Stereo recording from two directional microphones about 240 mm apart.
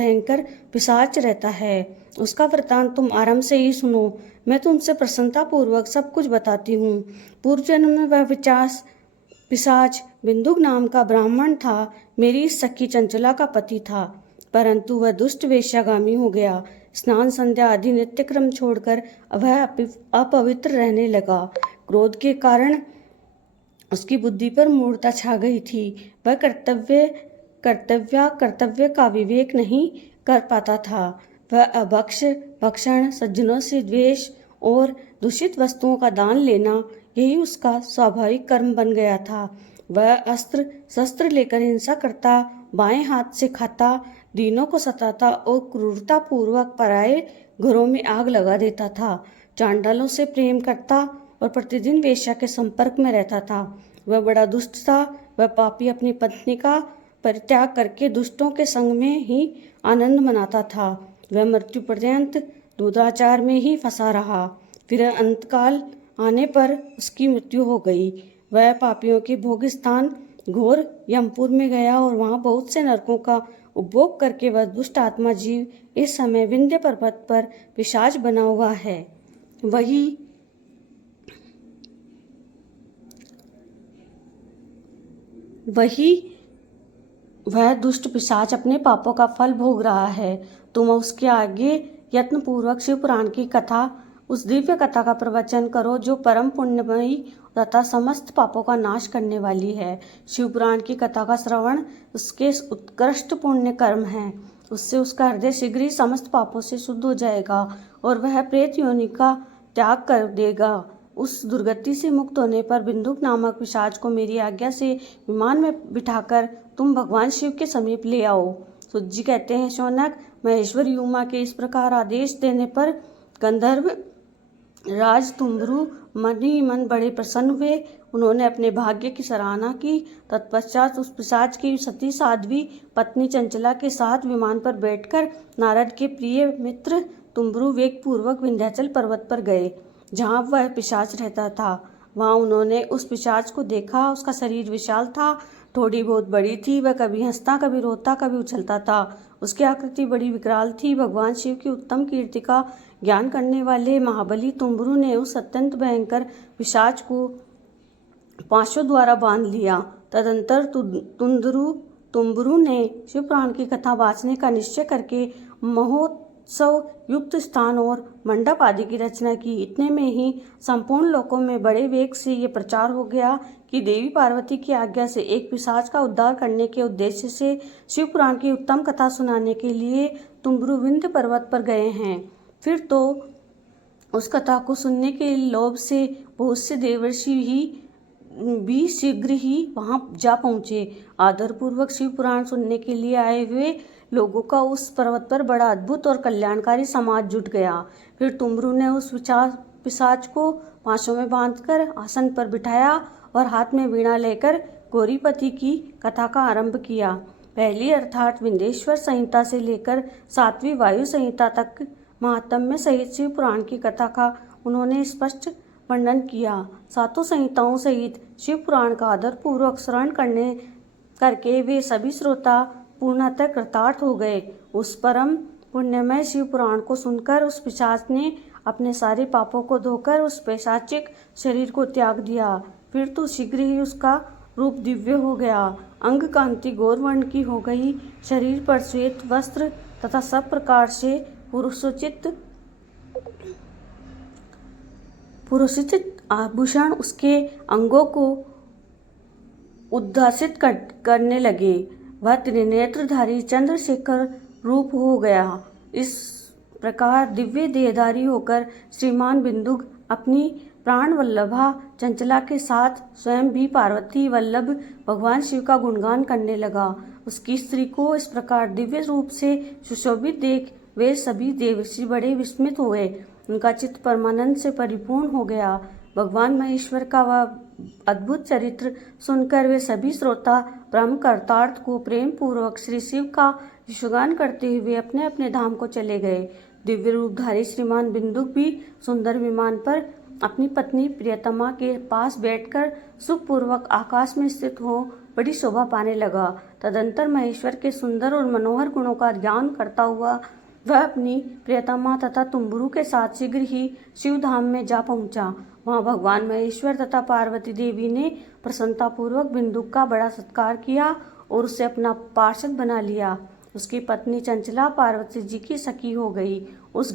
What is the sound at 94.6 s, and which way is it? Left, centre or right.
A woman's voice, centre.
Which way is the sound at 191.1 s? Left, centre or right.
Right.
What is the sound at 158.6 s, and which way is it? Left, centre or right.
A woman's voice, right.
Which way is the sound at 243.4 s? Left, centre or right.
Centre.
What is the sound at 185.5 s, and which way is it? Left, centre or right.
A woman's voice, right.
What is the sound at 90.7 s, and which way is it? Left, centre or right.
A woman's voice, centre.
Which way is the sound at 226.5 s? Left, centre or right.
Right.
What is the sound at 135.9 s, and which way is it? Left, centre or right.
A woman's voice, right.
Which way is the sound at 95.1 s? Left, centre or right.
Centre.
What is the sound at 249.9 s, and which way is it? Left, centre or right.
A woman's voice, centre.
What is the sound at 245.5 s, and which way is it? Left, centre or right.
Speech, right.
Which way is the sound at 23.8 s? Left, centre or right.
Right.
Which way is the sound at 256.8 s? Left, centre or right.
Centre.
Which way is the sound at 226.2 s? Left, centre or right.
Right.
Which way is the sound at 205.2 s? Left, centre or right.
Right.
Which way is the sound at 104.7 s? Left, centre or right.
Centre.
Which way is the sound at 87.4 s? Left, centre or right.
Right.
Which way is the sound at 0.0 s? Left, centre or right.
Right.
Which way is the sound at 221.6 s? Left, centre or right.
Right.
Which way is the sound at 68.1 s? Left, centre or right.
Right.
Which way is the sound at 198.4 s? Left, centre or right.
Centre.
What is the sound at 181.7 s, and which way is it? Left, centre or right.
A woman's voice, right.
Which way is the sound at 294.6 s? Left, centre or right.
Centre.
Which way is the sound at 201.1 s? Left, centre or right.
Centre.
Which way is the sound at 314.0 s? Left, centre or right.
Centre.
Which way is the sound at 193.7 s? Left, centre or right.
Right.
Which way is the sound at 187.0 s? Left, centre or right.
Right.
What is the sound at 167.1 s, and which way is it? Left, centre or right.
A woman's voice, right.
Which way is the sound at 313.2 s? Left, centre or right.
Centre.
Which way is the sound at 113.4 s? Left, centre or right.
Right.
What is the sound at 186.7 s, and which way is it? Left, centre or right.
A woman's voice, centre.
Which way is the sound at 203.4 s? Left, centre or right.
Centre.